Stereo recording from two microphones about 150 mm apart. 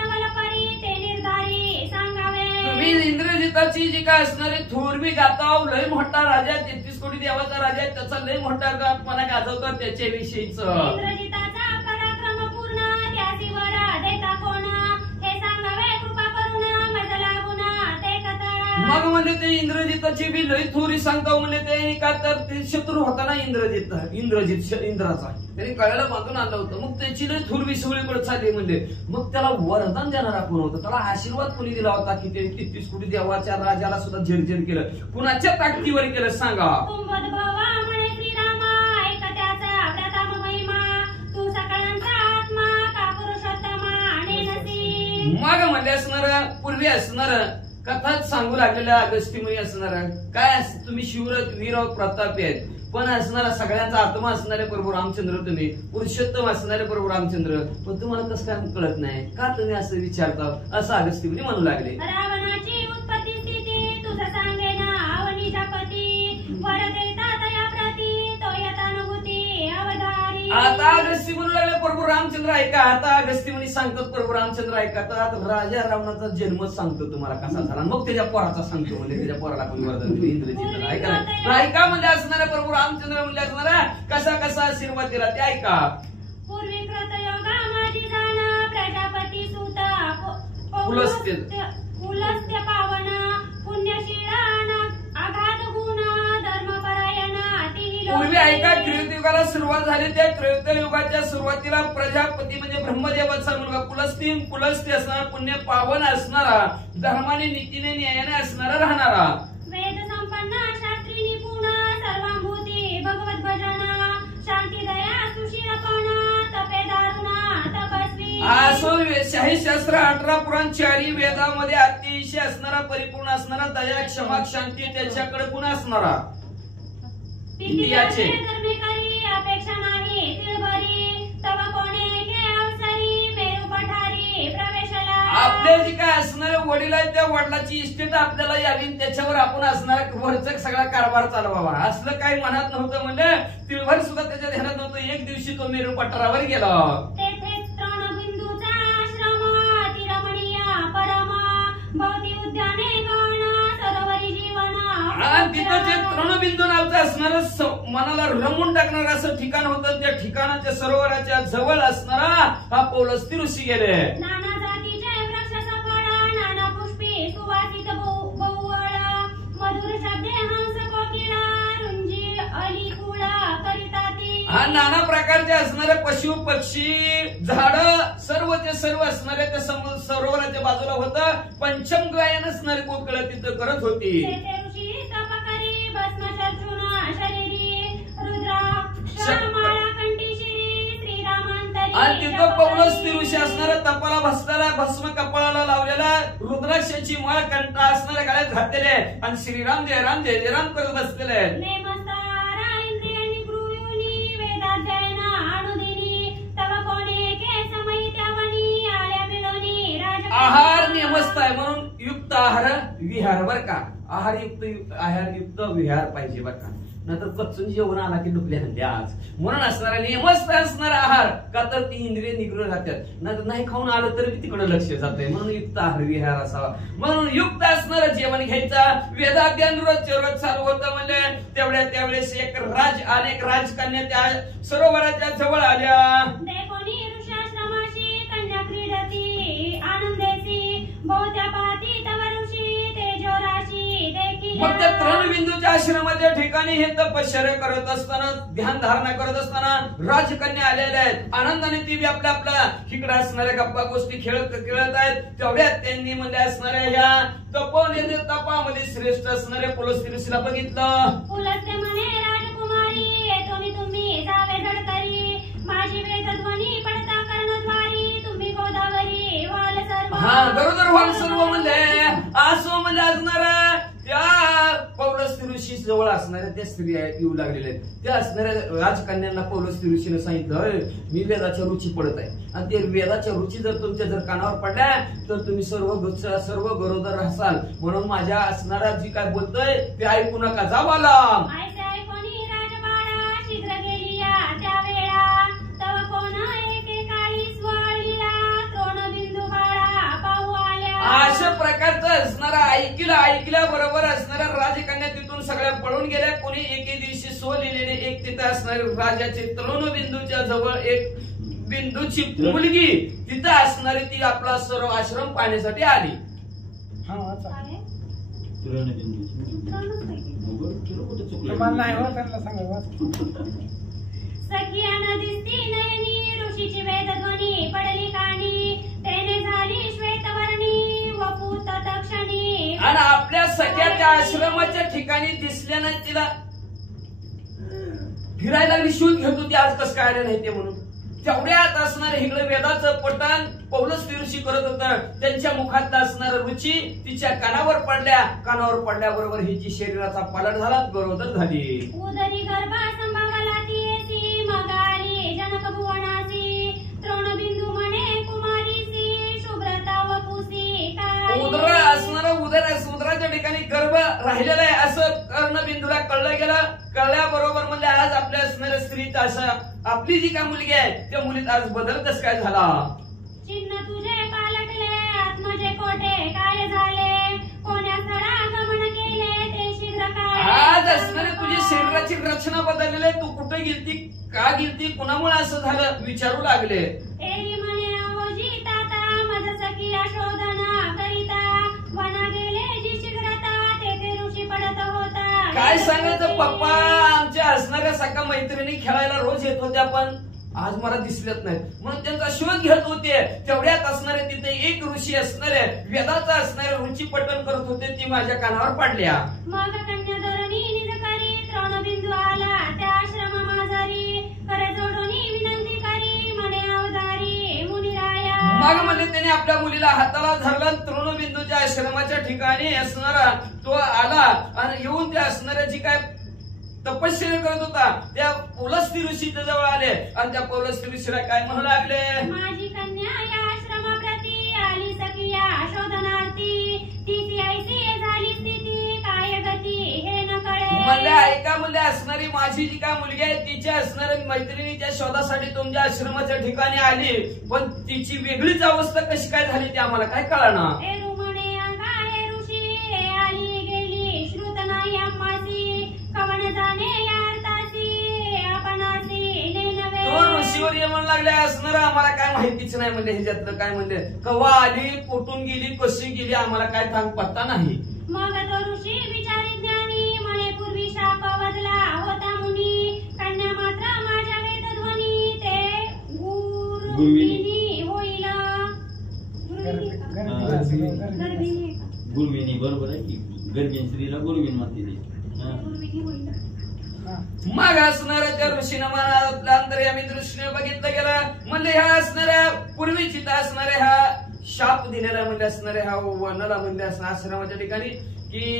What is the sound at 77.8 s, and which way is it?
A man's voice, 20° left (ahead or behind).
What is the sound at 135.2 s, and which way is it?
Speech, 10° left (ahead or behind).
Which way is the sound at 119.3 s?
15° left (ahead or behind).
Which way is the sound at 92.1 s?
15° right (ahead or behind).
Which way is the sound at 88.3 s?
15° right (ahead or behind).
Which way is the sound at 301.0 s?
10° left (ahead or behind).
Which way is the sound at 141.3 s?
15° left (ahead or behind).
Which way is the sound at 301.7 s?
10° left (ahead or behind).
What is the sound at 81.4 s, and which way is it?
A man's voice, 10° left (ahead or behind).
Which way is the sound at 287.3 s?
15° left (ahead or behind).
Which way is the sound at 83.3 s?
15° left (ahead or behind).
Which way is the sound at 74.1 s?
15° left (ahead or behind).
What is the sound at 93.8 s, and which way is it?
Child singing, 15° right (ahead or behind).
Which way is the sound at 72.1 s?
10° left (ahead or behind).